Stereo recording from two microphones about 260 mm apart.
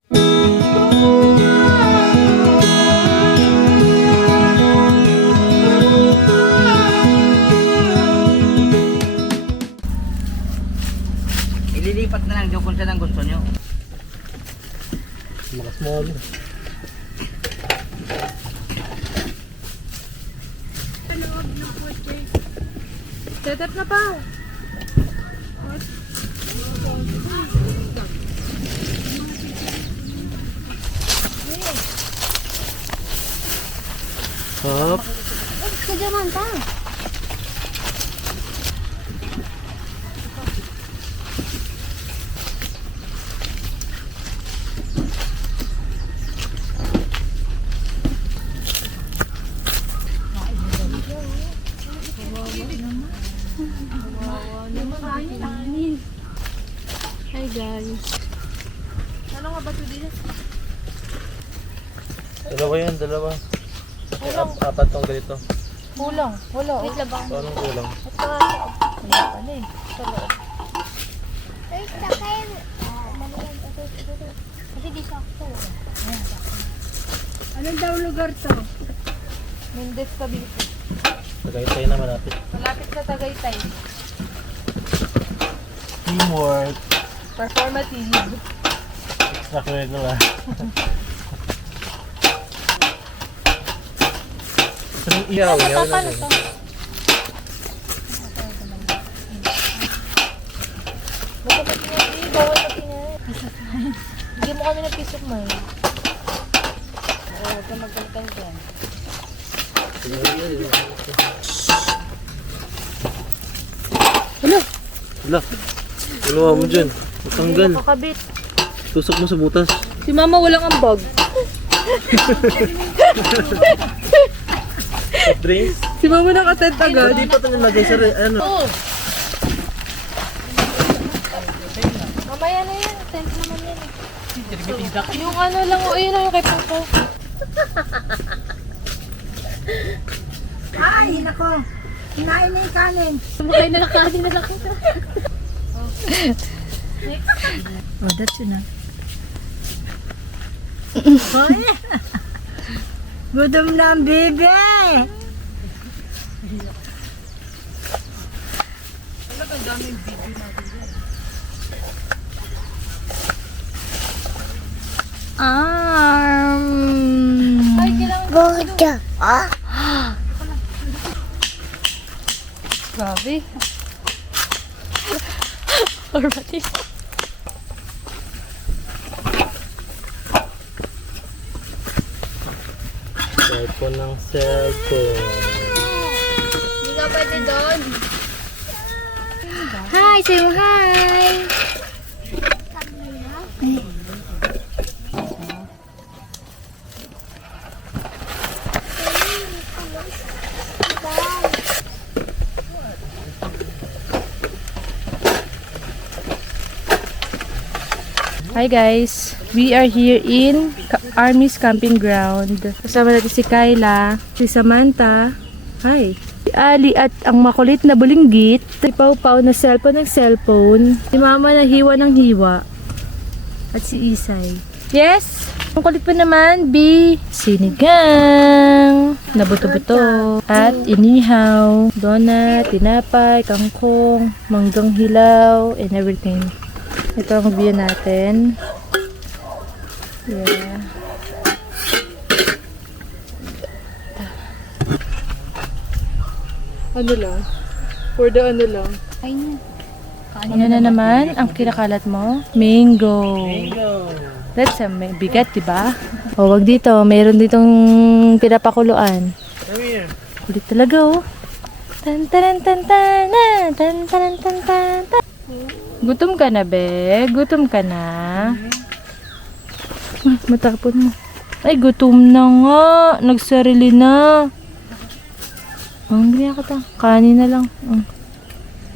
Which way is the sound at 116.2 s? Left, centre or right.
Centre.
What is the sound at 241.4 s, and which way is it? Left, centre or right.
Filing, centre.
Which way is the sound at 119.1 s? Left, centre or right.
Centre.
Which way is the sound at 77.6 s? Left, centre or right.
Centre.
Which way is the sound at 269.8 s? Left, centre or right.
Centre.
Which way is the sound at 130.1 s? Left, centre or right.
Centre.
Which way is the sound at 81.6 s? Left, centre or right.
Centre.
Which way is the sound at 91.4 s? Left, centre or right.
Centre.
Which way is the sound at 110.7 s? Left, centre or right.
Centre.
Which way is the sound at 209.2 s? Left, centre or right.
Centre.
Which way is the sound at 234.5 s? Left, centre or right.
Centre.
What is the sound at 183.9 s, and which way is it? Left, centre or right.
Music, centre.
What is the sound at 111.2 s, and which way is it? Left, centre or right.
Dishes, centre.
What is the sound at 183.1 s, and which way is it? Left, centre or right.
Cutlery, centre.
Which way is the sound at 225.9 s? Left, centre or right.
Centre.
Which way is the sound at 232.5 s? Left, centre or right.
Centre.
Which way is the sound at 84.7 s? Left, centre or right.
Centre.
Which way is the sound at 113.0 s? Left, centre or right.
Centre.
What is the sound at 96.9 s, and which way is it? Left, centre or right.
Crushing, centre.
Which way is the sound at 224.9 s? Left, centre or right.
Centre.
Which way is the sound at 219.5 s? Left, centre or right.
Centre.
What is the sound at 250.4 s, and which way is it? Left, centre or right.
Speech, centre.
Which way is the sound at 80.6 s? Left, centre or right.
Centre.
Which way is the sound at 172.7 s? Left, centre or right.
Centre.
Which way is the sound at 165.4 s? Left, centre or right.
Centre.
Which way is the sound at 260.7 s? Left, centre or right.
Centre.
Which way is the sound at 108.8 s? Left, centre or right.
Centre.